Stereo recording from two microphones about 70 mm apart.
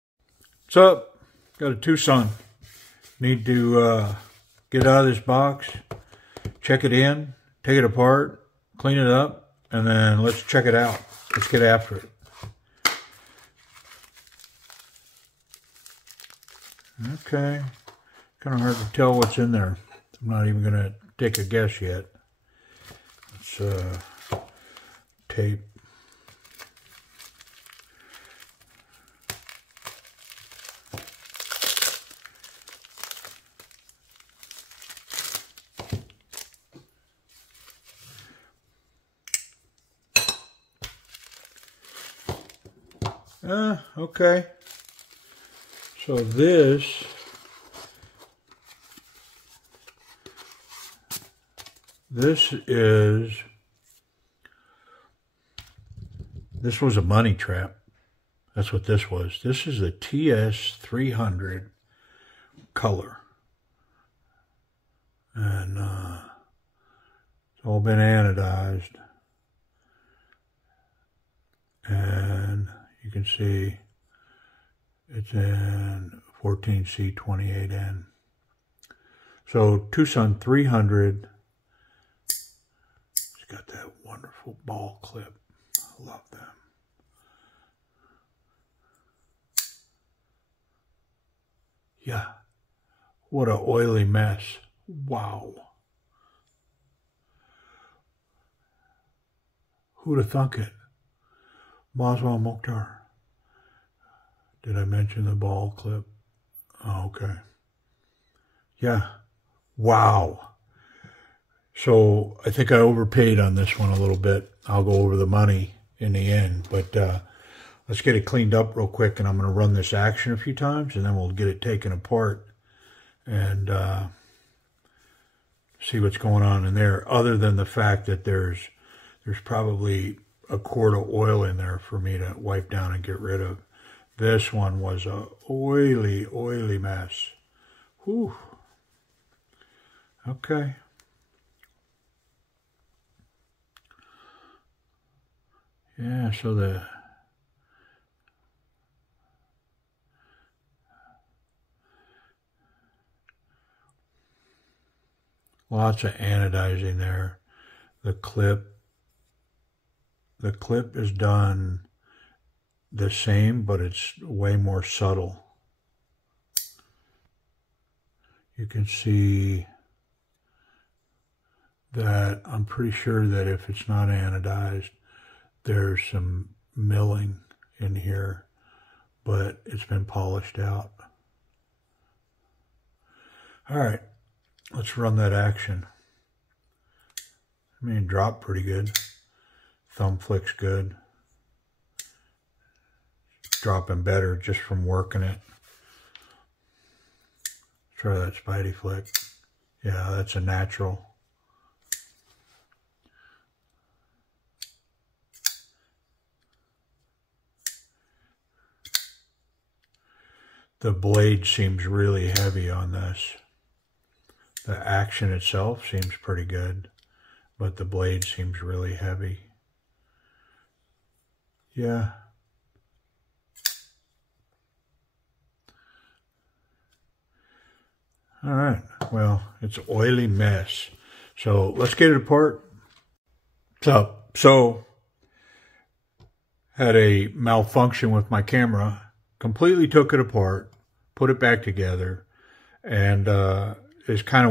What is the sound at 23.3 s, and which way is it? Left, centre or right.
Typing, left.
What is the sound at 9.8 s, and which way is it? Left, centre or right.
Speech, left.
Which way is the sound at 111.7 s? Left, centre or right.
Left.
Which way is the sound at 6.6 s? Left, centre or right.
Left.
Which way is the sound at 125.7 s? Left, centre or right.
Left.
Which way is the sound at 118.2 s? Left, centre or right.
Left.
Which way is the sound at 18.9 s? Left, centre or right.
Left.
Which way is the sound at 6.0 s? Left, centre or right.
Left.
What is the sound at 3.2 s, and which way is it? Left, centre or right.
Speech, left.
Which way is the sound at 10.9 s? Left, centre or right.
Left.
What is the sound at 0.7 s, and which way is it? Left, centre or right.
Speech, left.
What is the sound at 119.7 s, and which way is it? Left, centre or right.
Speech, left.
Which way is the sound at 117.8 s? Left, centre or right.
Left.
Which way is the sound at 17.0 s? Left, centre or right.
Left.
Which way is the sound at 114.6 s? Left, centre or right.
Right.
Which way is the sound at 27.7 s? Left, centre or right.
Centre.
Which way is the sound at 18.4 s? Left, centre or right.
Left.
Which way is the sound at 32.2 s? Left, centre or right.
Left.